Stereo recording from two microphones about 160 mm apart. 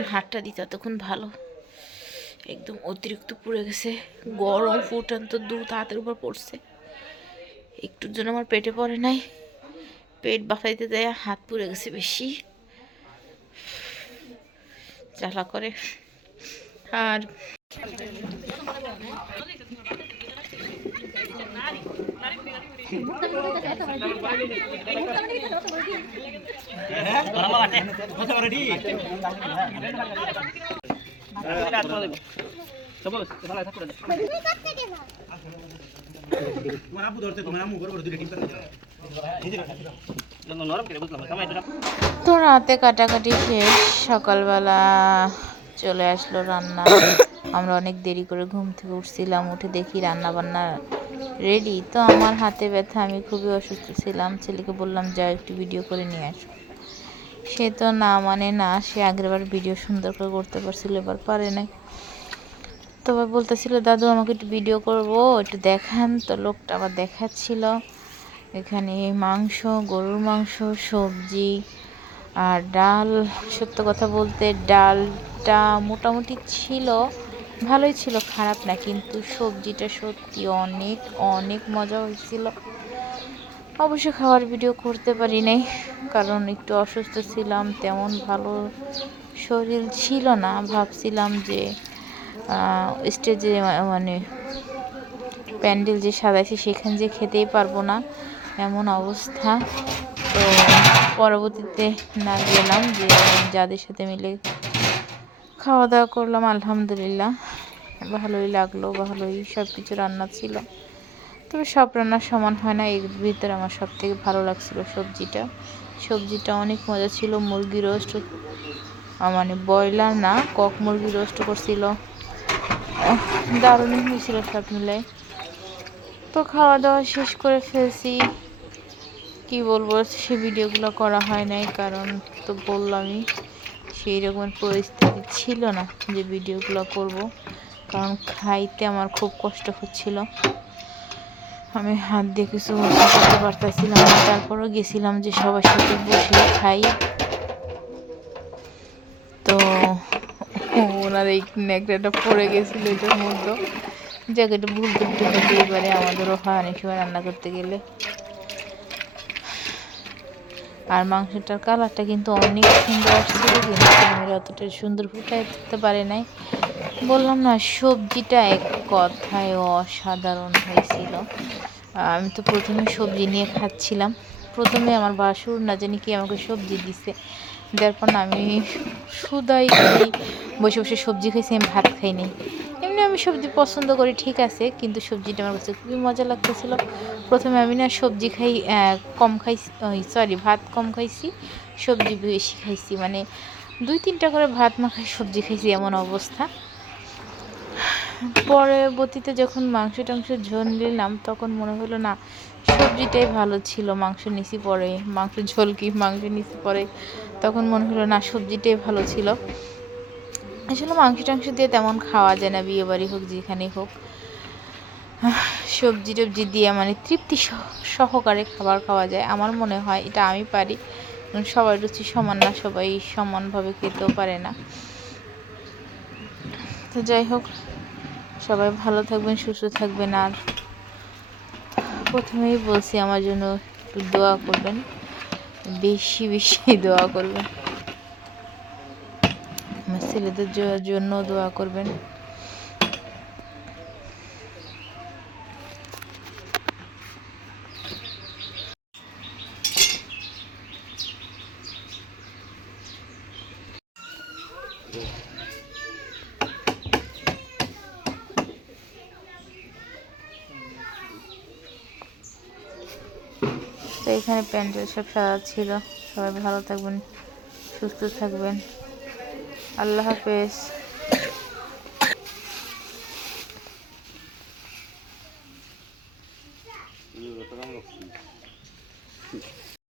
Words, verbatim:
হাতটা দিই ততক্ষণ ভালো। একদম অতিরিক্ত পুড়ে গেছে, গরম ফুটান্ত দুধ হাতের উপর পড়ছে। একটুর জন্য আমার পেটে পড়ে নাই, পেট বাফাইতে দেয় হাত পুড়ে গেছে বেশি জ্বালা করে। আর তো রাতে কাটাকাটি শেষ, সকালবেলা চলে আসলো রান্না। আমরা অনেক দেরি করে ঘুম থেকে উঠছিলাম, উঠে দেখি রান্না বান্না রেডি। তো আমার হাতে ব্যথা, আমি খুবই অসুস্থ ছিলাম। ছেলেকে বললাম যা একটু ভিডিও করে নিয়ে আসো, সে তো না মানে না। সে আগেরবার ভিডিও সুন্দর করে করতে পারছিল, এবার পারে নাই। তো আবার বলতেছিল দাদু আমাকে একটু ভিডিও করবো, একটু দেখান। তো লোকটা আবার দেখাচ্ছিল এখানে মাংস, গরুর মাংস, সবজি আর ডাল। সত্য কথা বলতে ডালটা মোটামুটি ছিল, ভালোই ছিল, খারাপ না, কিন্তু সবজিটা সত্যি অনেক অনেক মজা হয়েছিল। অবশ্য খাওয়ার ভিডিও করতে পারি নাই, কারণ একটু অসুস্থ ছিলাম, তেমন ভালো শরীর ছিল না। ভাবছিলাম যে স্টেজে মানে প্যান্ডেল যে সাজাইছে সেখানে যে খেতেই পারবো না, এমন অবস্থা। তো পরবর্তীতে না গেলাম, যে যাদের সাথে মিলে খাওয়া দাওয়া করলাম। আলহামদুলিল্লাহ ভালোই লাগলো, ভালোই সব কিছু রান্না ছিল। তবে সব রান্না সমান হয় না, এর ভিতরে আমার সব থেকে ভালো লাগছিল সবজিটা। সবজিটা অনেক মজা ছিল। মুরগি রোস্ট, মানে ব্রয়লার না, কক মুরগি রোস্ট করছিল, দারুণই হয়েছিল সব মিলে। তো খাওয়া দাওয়া শেষ করে ফেলছি। কি বলবো, সে ভিডিওগুলো করা হয় নাই, কারণ তো বললামই সেই রকম পরিস্থিতি ছিল না যে ভিডিওগুলো করব, কারণ খাইতে আমার খুব কষ্ট হচ্ছিল। আমি হাত দিয়ে কিছু করতে পারতেছিলাম না। তারপরও গেছিলাম যে সবার সাথে বসে খাই। তো ওনার এই নেকড়াটা পড়ে গেছিলো এটার মধ্যে, জায়গাটা ভুল করতে হতেই পারে, আমাদেরও হয় অনেক সময় রান্না করতে গেলে। আর মাংসটার কালারটা কিন্তু অনেক সুন্দর আসছিল, কিন্তু ক্যামেরা অতটা সুন্দর ফুটাই দিতে পারে নাই। বললাম না, সবজিটা এক কথায় অসাধারণ হয়েছিল। আমি তো প্রথমে সবজি নিয়ে খাচ্ছিলাম। প্রথমে আমার বাসুর না জানি কি আমাকে সবজি দিছে, দেওয়ার পর আমি শুধাই খাই, বসে বসে সবজি খাইছি, আমি ভাত খাইনি। এমনি আমি সবজি পছন্দ করি, ঠিক আছে, কিন্তু সবজিটা আমার কাছে খুবই মজা লাগতেছিল। প্রথমে আমি না সবজি খাই কম খাইছি, সরি ভাত কম খাইছি, সবজি বেশি খাইছি, মানে দুই তিনটা করে ভাত মাখাই সবজি খাইছি, এমন অবস্থা। পরবর্তীতে যখন মাংস টাংস ঝোল নিলাম, তখন মনে হলো না সবজিটাই ভালো ছিল, মাংস নিছি পরে, মাংস ঝোল কি মাংস নিছি পরে, তখন মনে হলো না সবজিটাই ভালো ছিল। আসলে মাংস টাংস দিয়ে তেমন খাওয়া যায় না, বিয়ে বাড়ি হোক যেখানেই হোক, সবজি টবজি দিয়ে মানে তৃপ্তি সহকারে খাবার খাওয়া যায়। আমার মনে হয় এটা আমি পারি, সবাই রুচি সমান না, সবাই সমানভাবে খেতেও পারে না। তো যাই হোক, সবাই ভালো থাকবেন, সুস্থ থাকবেন। আর প্রথমেই বলছি আমার জন্য একটু দোয়া করবেন, বেশি বেশি দোয়া করবেন, আমার ছেলেদের জন্য দোয়া করবেন। তো এখানে প্যান্ডেল সব সাজা ছিল। সবাই ভালো থাকবেন, সুস্থ থাকবেন, আল্লাহ হাফেজ।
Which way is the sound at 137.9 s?
10° right (ahead or behind).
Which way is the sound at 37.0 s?
85° left.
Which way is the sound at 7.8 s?
Centre (ahead or behind).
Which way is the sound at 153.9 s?
10° right (ahead or behind).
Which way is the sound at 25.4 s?
60° right (ahead or behind).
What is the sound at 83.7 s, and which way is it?
Speech, 10° right (ahead or behind).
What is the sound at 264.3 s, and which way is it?
Speech, 25° right (ahead or behind).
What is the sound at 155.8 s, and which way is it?
Speech, 5° left (ahead or behind).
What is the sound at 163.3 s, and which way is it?
Speech, 15° left (ahead or behind).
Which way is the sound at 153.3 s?
15° left (ahead or behind).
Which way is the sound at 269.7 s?
20° right (ahead or behind).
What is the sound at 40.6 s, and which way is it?
Speech, 5° left (ahead or behind).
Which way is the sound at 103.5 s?
10° right (ahead or behind).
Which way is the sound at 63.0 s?
15° right (ahead or behind).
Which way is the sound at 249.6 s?
55° left (ahead or behind).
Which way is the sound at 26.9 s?
65° left (ahead or behind).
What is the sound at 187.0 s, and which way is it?
Speech, 5° right (ahead or behind).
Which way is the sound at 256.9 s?
20° left (ahead or behind).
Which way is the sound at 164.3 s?
5° right (ahead or behind).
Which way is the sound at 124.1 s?
10° right (ahead or behind).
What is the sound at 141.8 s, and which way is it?
Speech, 15° right (ahead or behind).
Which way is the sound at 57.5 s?
15° right (ahead or behind).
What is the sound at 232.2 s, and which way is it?
A woman's voice, 10° right (ahead or behind).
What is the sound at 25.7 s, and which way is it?
A woman's voice, 40° right (ahead or behind).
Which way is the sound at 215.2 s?
10° right (ahead or behind).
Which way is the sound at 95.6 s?
15° right (ahead or behind).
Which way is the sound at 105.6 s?
15° right (ahead or behind).